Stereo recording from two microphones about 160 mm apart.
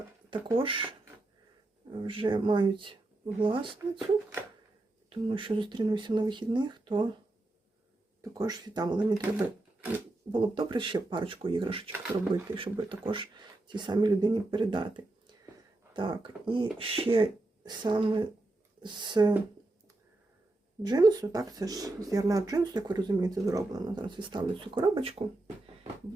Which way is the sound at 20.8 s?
25° right (ahead or behind).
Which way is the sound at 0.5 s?
30° right (ahead or behind).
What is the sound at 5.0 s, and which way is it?
Speech, 30° right (ahead or behind).